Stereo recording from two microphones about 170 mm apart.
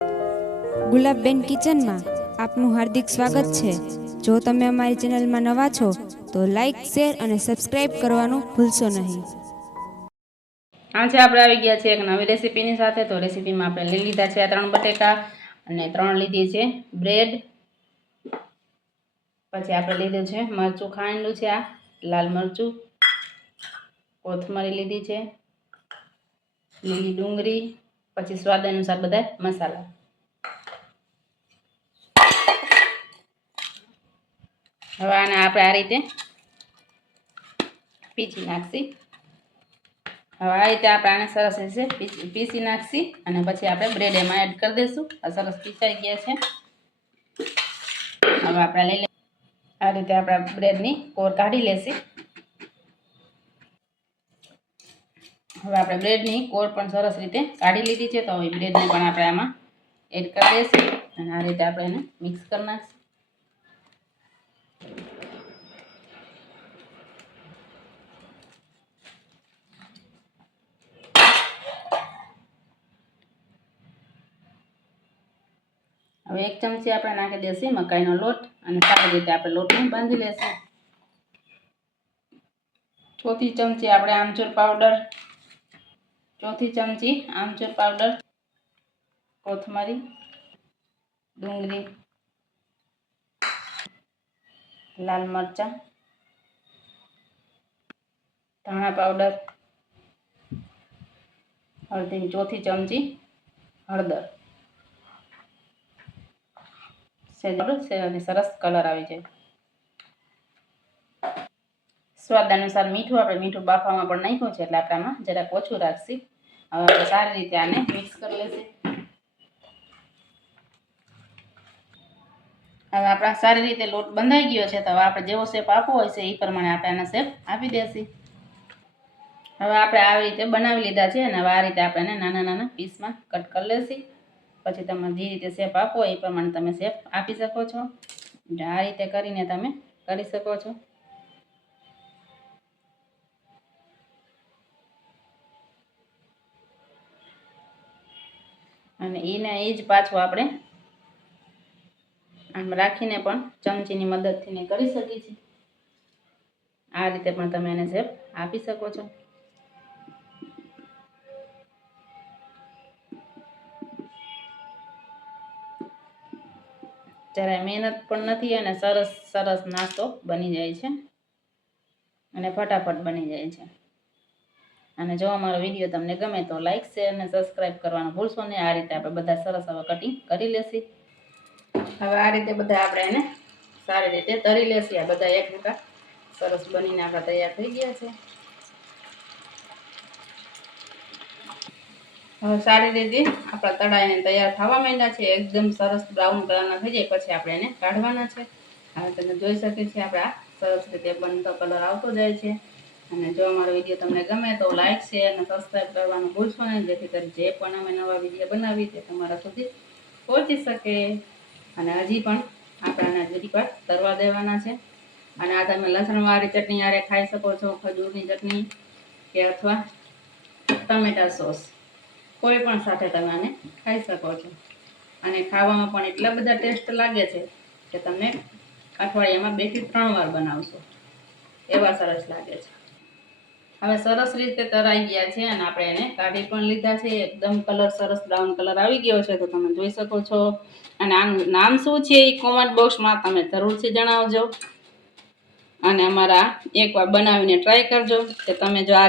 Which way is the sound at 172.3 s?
Centre (ahead or behind).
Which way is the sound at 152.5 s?
5° right (ahead or behind).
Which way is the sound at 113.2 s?
15° right (ahead or behind).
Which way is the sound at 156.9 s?
10° right (ahead or behind).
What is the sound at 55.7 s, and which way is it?
Speech, centre (ahead or behind).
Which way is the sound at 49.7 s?
Centre (ahead or behind).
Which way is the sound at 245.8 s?
40° left (ahead or behind).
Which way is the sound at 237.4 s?
60° left (ahead or behind).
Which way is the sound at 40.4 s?
10° right (ahead or behind).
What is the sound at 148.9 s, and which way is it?
A woman's voice, 10° right (ahead or behind).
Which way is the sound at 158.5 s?
5° right (ahead or behind).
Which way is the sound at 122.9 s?
Centre (ahead or behind).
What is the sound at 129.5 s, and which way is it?
A woman's voice, centre (ahead or behind).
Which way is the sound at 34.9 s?
5° right (ahead or behind).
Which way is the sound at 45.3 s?
20° right (ahead or behind).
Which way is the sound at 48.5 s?
45° right (ahead or behind).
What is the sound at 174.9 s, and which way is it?
A woman's voice, 5° left (ahead or behind).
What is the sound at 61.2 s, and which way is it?
Speech, 20° right (ahead or behind).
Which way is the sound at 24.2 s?
5° right (ahead or behind).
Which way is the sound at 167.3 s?
Centre (ahead or behind).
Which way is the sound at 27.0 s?
15° right (ahead or behind).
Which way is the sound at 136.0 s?
5° right (ahead or behind).